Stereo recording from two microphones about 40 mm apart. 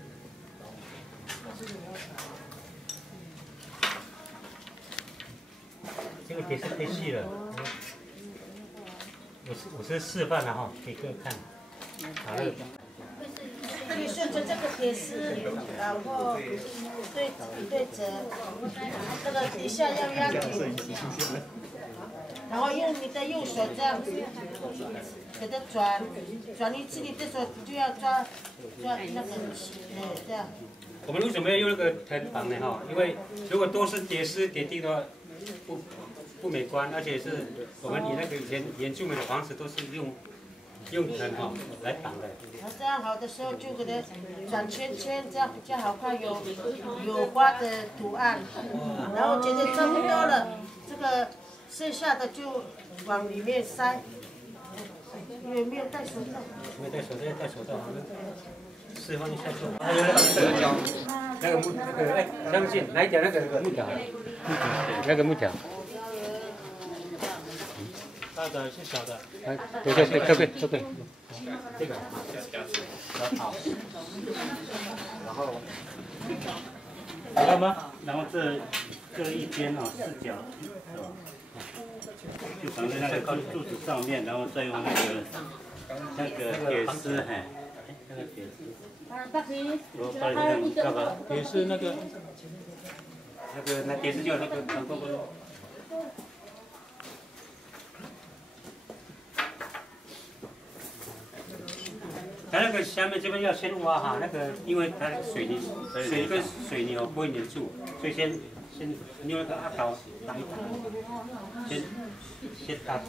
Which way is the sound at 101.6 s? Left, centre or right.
Left.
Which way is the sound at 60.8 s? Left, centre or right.
Right.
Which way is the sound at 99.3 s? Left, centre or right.
Centre.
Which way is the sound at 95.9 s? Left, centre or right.
Centre.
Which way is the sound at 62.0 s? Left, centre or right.
Right.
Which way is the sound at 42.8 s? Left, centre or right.
Centre.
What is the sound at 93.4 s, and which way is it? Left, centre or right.
Speech, centre.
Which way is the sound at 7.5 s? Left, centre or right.
Centre.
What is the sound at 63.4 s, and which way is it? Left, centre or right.
Speech, right.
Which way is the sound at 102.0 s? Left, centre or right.
Centre.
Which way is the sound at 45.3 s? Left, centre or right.
Centre.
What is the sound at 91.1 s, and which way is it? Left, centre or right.
Speech, centre.